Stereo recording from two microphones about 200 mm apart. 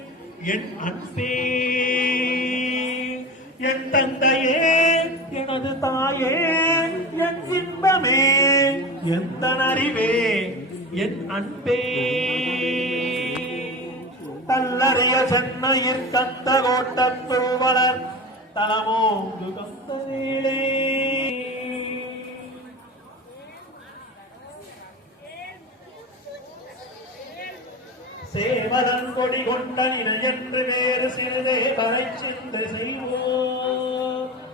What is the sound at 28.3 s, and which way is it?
A man's voice, 20° left (ahead or behind).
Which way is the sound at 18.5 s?
25° left (ahead or behind).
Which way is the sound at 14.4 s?
15° left (ahead or behind).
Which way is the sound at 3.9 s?
40° left (ahead or behind).